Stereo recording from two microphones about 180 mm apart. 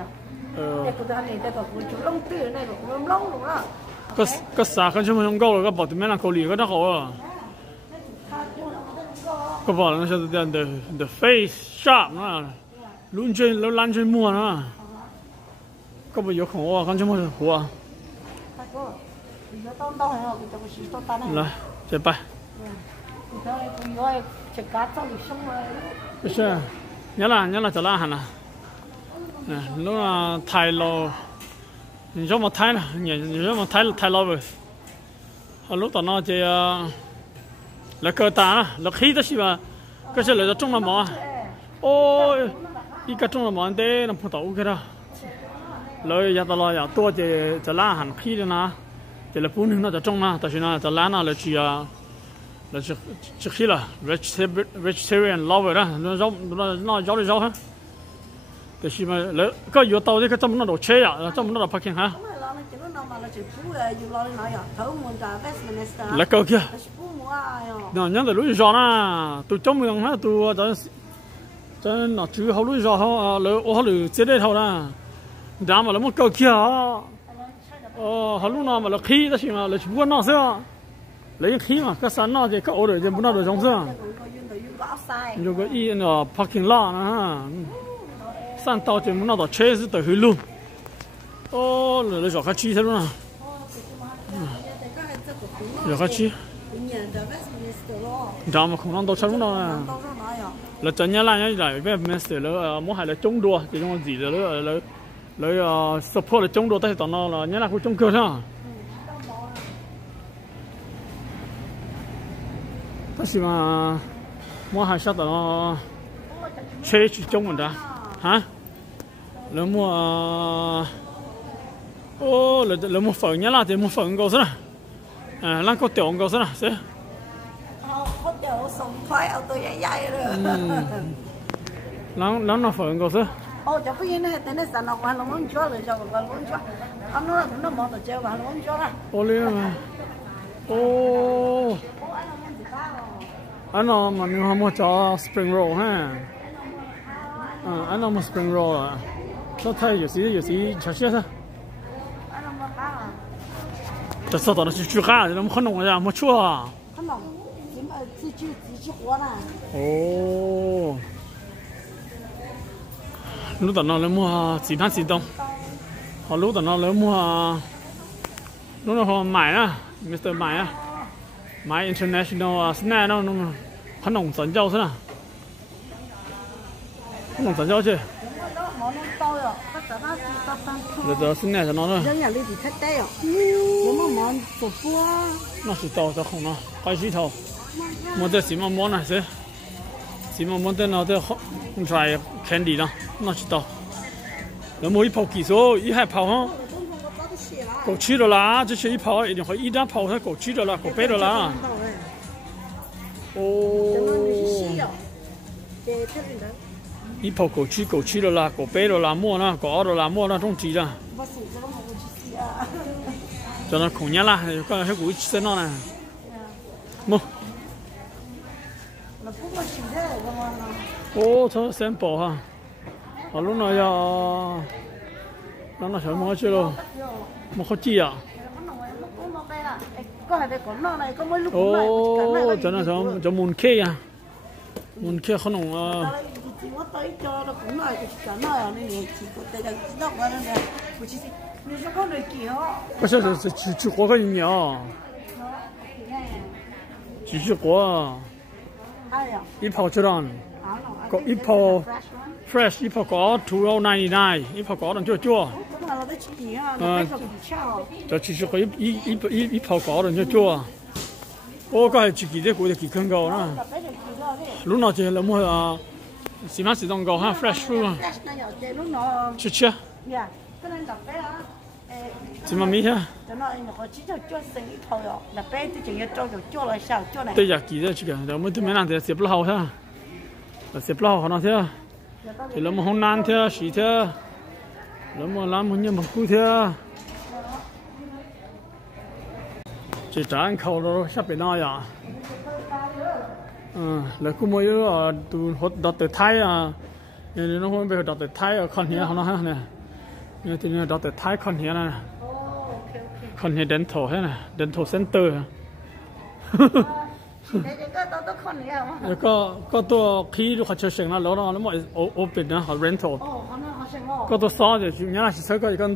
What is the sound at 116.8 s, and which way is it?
Speech, 10° left (ahead or behind).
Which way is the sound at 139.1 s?
10° left (ahead or behind).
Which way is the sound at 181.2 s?
5° left (ahead or behind).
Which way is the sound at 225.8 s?
10° left (ahead or behind).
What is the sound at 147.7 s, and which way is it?
Speech, 20° left (ahead or behind).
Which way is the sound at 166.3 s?
20° right (ahead or behind).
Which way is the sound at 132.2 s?
10° left (ahead or behind).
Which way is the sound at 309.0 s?
25° left (ahead or behind).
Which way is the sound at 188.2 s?
5° right (ahead or behind).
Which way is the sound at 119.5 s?
20° left (ahead or behind).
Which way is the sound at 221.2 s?
5° right (ahead or behind).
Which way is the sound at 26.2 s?
25° left (ahead or behind).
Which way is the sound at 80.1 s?
15° left (ahead or behind).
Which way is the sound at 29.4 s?
Centre (ahead or behind).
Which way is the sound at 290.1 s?
10° left (ahead or behind).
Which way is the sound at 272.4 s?
5° right (ahead or behind).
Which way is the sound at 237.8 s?
35° right (ahead or behind).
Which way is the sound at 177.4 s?
10° left (ahead or behind).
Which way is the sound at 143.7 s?
15° left (ahead or behind).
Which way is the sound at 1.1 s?
10° right (ahead or behind).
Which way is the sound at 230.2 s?
10° left (ahead or behind).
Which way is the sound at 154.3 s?
5° right (ahead or behind).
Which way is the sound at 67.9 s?
10° right (ahead or behind).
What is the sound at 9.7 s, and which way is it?
A man's voice, 5° right (ahead or behind).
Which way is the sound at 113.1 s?
20° left (ahead or behind).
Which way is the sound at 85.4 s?
10° left (ahead or behind).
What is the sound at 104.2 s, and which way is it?
A man's voice, 5° left (ahead or behind).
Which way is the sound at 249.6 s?
15° left (ahead or behind).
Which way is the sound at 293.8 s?
20° left (ahead or behind).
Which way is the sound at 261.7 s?
10° left (ahead or behind).